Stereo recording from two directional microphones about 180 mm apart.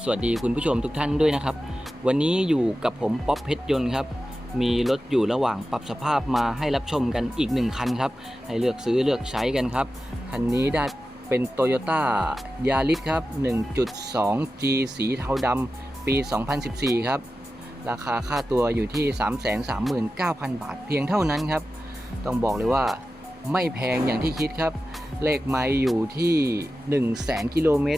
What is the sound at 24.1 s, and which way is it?
Speech, 60° right (ahead or behind).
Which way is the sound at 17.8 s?
5° right (ahead or behind).